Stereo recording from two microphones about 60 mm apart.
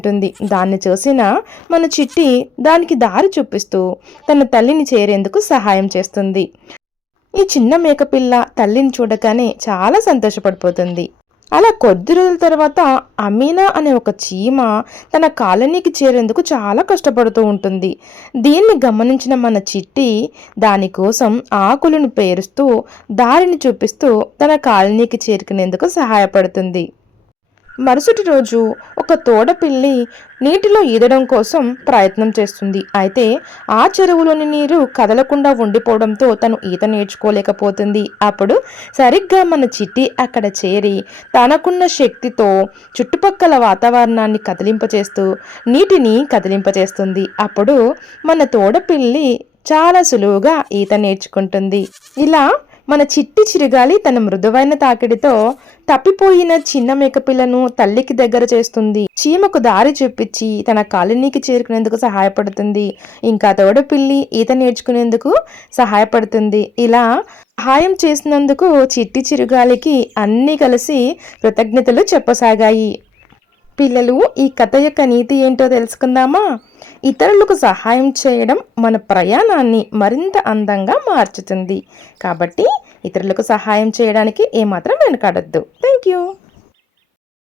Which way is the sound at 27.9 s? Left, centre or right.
Centre.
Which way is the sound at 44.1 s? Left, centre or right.
Left.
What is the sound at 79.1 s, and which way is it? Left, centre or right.
Speech, left.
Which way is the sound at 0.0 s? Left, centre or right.
Left.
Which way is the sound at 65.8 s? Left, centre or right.
Left.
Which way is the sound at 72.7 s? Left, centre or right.
Left.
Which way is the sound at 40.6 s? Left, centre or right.
Left.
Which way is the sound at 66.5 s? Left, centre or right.
Left.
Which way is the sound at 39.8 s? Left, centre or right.
Left.